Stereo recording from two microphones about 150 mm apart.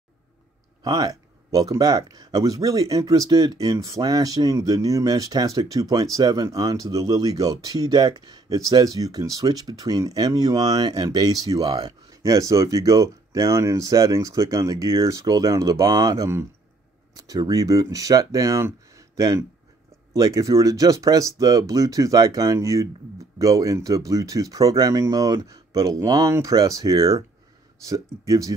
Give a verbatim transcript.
Hi, welcome back. I was really interested in flashing the new Meshtastic two point seven onto the LilyGo T deck. It says you can switch between M U I and base U I. Yeah, so if you go down in settings, click on the gear, scroll down to the bottom to reboot and shut down, then like if you were to just press the Bluetooth icon, you'd go into Bluetooth programming mode, but a long press here gives you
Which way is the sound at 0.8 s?
25° right (ahead or behind).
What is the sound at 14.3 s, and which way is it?
Speech, 20° right (ahead or behind).